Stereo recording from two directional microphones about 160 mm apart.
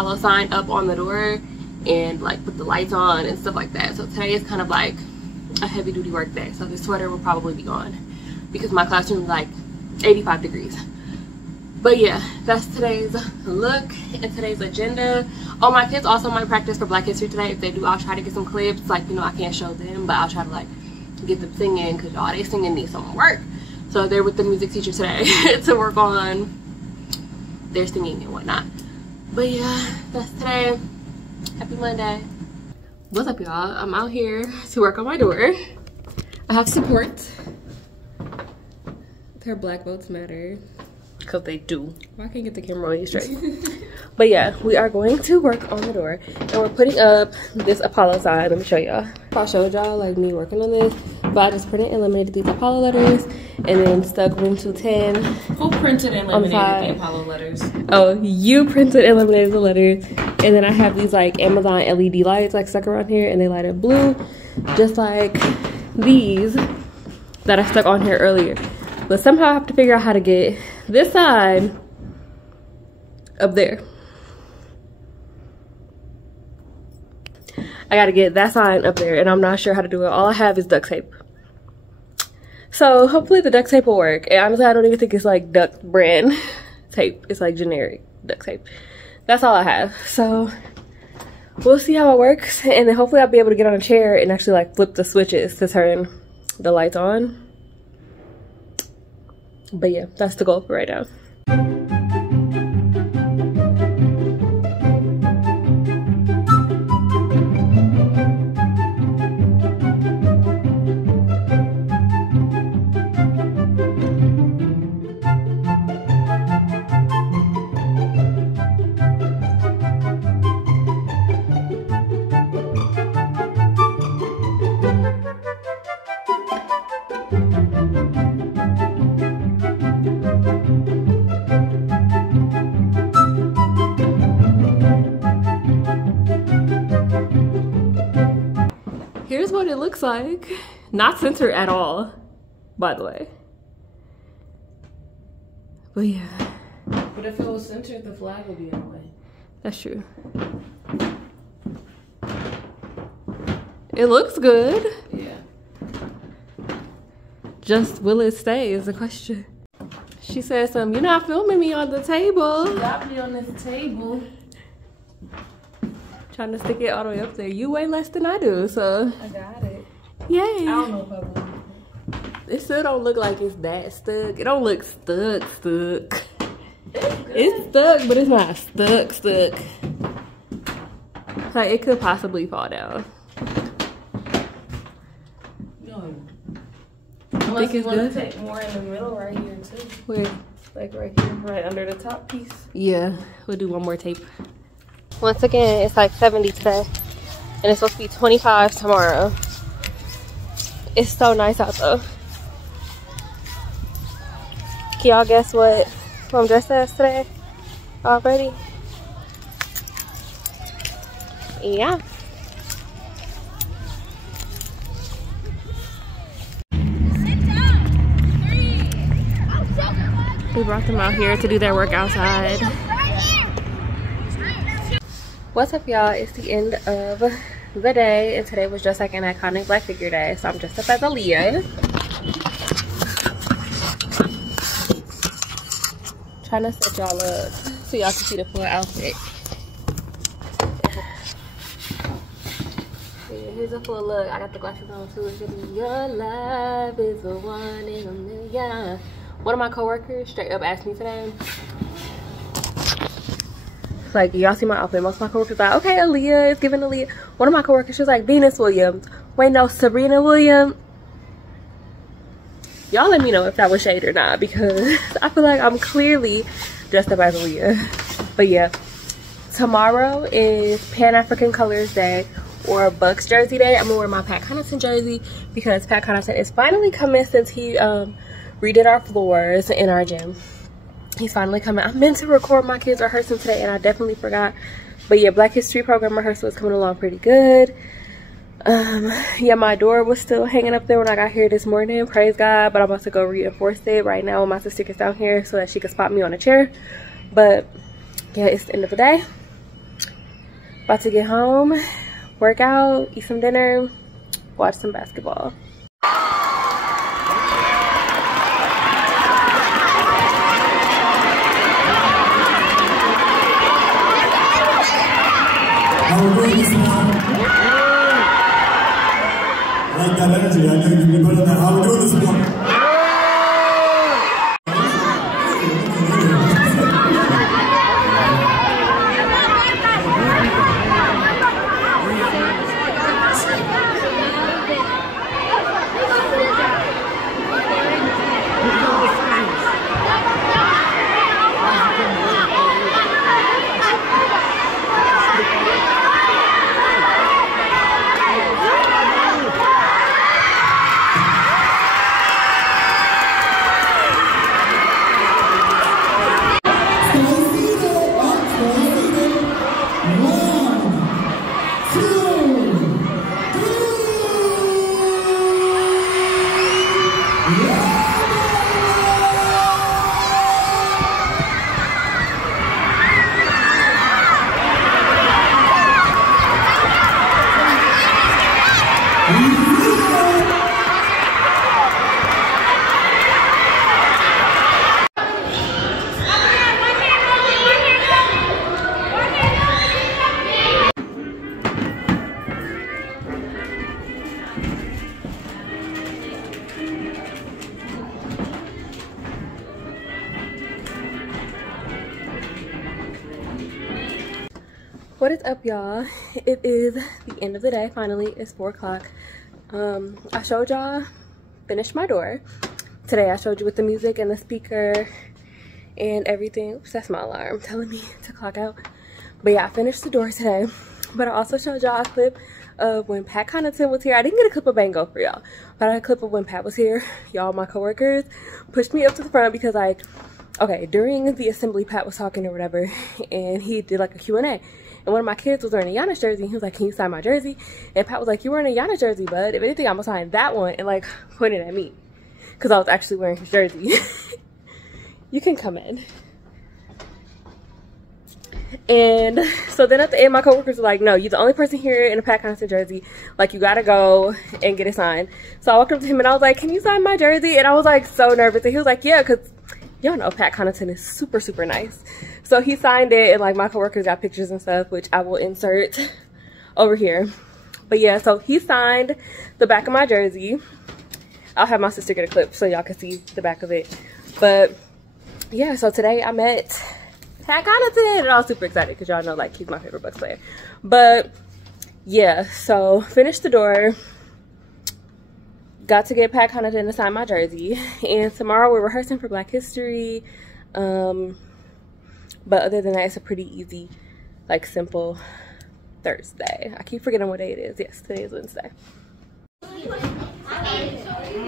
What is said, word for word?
yellow sign up on the door and like put the lights on and stuff like that. So today is kind of like a heavy duty work day, so this sweater will probably be on because my classroom is like eighty-five degrees. But yeah, that's today's look and today's agenda. Oh, my kids also might practice for Black History today. If they do, I'll try to get some clips. Like, you know, I can't show them, but I'll try to like get them singing because y'all, they singing need some work. So they're with the music teacher today to work on their singing and whatnot. But yeah, that's today. Happy Monday. What's up, y'all? I'm out here to work on my door. I have support. Her Black Votes Matter. Because they do. Well, I can't get the camera on you straight. But yeah, we are going to work on the door. And we're putting up this Apollo sign. Let me show y'all. I showed y'all like me working on this. But I just printed and laminated these Apollo letters. And then stuck room two ten. Who printed and laminated the Apollo letters? Oh, you printed and laminated the letters. And then I have these like Amazon L E D lights like stuck around here. And they light up blue. Just like these that I stuck on here earlier. But somehow I have to figure out how to get this side up there. I gotta get that sign up there and I'm not sure how to do it. All I have is duct tape. So hopefully the duct tape will work. And honestly, I don't even think it's like duct brand tape. It's like generic duct tape. That's all I have. So we'll see how it works. And then hopefully I'll be able to get on a chair and actually like flip the switches to turn the lights on. But yeah, that's the goal for right now. Here's what it looks like. Not centered at all, by the way. But yeah. But if it was centered, the flag would be in the way. That's true. It looks good. Yeah. Just will it stay is the question. She said something, you're not filming me on the table. You got me on this table. Trying to stick it all the way up there. You weigh less than I do, so. I got it. Yay. I don't know if I will. It still don't look like it's that stuck. It don't look stuck, stuck. It's, it's stuck, but it's not stuck, stuck. Like, it could possibly fall down. No. Unless think it's you want to take more in the middle right here, too. Where? Like right here, right under the top piece. Yeah, we'll do one more tape. Once again, it's like seventy today, and it's supposed to be twenty-five tomorrow. It's so nice out though. Can y'all guess what I'm dressed as today already? Yeah. We brought them out here to do their work outside. What's up, y'all? It's the end of the day, and today was just like an iconic Black figure day, so I'm dressed up as Aaliyah. Trying to set y'all up so y'all can see the full outfit. Yeah, here's a full look. I got the glasses on too. It's gonna be your life is the one in a million. One of my coworkers straight up asked me today, like, y'all see my outfit? Most of my coworkers like, okay, Aaliyah is giving Aaliyah. One of my coworkers, she was like, Venus Williams. Wait, no, Serena Williams. Y'all let me know if that was shade or not, because I feel like I'm clearly dressed up as Aaliyah. But yeah, tomorrow is Pan African Colors Day, or Bucks Jersey Day. I'm gonna wear my Pat Connaughton jersey because Pat Connaughton is finally coming since he um redid our floors in our gym. He's finally coming. I meant to record my kids rehearsing today and I definitely forgot. But yeah, Black History Program rehearsal is coming along pretty good. Um yeah, my door was still hanging up there when I got here this morning, praise God, but I'm about to go reinforce it right now when my sister gets down here so that she can spot me on a chair. But yeah, it's the end of the day. About to get home, work out, eat some dinner, watch some basketball. I like that energy. I think you can put on that. How are we doing this morning? What is up, y'all? It is the end of the day. Finally, it's four o'clock. um I showed y'all finished my door today. I showed you with the music and the speaker and everything. Oops, that's my alarm telling me to clock out. But yeah, I finished the door today. But I also showed y'all a clip of when Pat Connaughton was here. I didn't get a clip of Bango for y'all, but I had a clip of when Pat was here. Y'all, my coworkers pushed me up to the front because, like, okay, during the assembly, Pat was talking or whatever, and he did like a Q and A. And one of my kids was wearing a Giannis jersey. And he was like, can you sign my jersey? And Pat was like, you're wearing a Giannis jersey, bud. If anything, I'm going to sign that one. And like pointing at me because I was actually wearing his jersey. You can come in. And so then at the end, my coworkers were like, no, you're the only person here in a Pat Connaughton jersey. Like, you got to go and get it signed. So I walked up to him and I was like, can you sign my jersey? And I was like so nervous. And he was like, yeah, because y'all know Pat Connaughton is super, super nice. So he signed it, and like my coworkers got pictures and stuff, which I will insert over here. But yeah, so he signed the back of my jersey. I'll have my sister get a clip so y'all can see the back of it. But yeah, so today I met Pat Connaughton, and I was super excited because y'all know, like, he's my favorite Bucks player. But yeah, so finished the door. Got to get Pat Connaughton to sign my jersey. And tomorrow we're rehearsing for Black History. Um, but other than that, it's a pretty easy, like, simple Thursday. I keep forgetting what day it is. Yes, today is Wednesday.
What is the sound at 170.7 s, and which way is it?
Speech, 5° left (ahead or behind).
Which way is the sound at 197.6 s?
5° left (ahead or behind).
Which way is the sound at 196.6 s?
5° right (ahead or behind).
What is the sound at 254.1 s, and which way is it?
Speech, 20° left (ahead or behind).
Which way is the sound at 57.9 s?
Centre (ahead or behind).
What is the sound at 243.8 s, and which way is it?
Female singing, centre (ahead or behind).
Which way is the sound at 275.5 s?
15° left (ahead or behind).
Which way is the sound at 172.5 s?
20° left (ahead or behind).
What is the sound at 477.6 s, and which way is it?
A woman's voice, 15° left (ahead or behind).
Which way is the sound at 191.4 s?
15° right (ahead or behind).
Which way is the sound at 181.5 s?
15° left (ahead or behind).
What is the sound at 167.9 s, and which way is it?
A woman's voice, 20° right (ahead or behind).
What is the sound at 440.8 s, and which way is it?
A woman's voice, 5° left (ahead or behind).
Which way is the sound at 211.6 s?
5° left (ahead or behind).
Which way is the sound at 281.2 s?
20° left (ahead or behind).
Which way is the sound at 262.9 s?
25° left (ahead or behind).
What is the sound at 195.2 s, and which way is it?
Speech, 5° left (ahead or behind).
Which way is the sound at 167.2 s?
Centre (ahead or behind).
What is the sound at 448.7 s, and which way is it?
A woman's voice, 25° left (ahead or behind).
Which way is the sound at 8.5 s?
Centre (ahead or behind).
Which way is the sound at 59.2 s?
35° left (ahead or behind).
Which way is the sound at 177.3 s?
45° left (ahead or behind).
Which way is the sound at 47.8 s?
20° left (ahead or behind).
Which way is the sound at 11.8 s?
Centre (ahead or behind).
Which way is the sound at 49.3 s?
25° left (ahead or behind).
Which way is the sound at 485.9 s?
20° left (ahead or behind).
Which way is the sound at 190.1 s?
25° left (ahead or behind).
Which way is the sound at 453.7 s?
20° left (ahead or behind).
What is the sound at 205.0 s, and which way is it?
Speech, 15° left (ahead or behind).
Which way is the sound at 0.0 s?
Centre (ahead or behind).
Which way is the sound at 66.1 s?
5° right (ahead or behind).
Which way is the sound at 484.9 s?
20° left (ahead or behind).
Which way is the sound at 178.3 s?
50° left (ahead or behind).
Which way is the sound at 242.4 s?
5° right (ahead or behind).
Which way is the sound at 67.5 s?
5° left (ahead or behind).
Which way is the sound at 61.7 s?
15° left (ahead or behind).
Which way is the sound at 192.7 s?
20° left (ahead or behind).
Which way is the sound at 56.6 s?
15° left (ahead or behind).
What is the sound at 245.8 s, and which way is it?
Female singing, 5° right (ahead or behind).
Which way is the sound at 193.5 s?
5° left (ahead or behind).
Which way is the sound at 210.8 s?
50° left (ahead or behind).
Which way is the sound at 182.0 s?
5° right (ahead or behind).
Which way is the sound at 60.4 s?
45° left (ahead or behind).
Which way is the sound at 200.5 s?
5° left (ahead or behind).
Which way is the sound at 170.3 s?
5° right (ahead or behind).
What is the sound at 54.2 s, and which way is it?
Speech, 5° right (ahead or behind).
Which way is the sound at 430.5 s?
20° left (ahead or behind).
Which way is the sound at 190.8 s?
15° right (ahead or behind).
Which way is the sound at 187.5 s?
5° right (ahead or behind).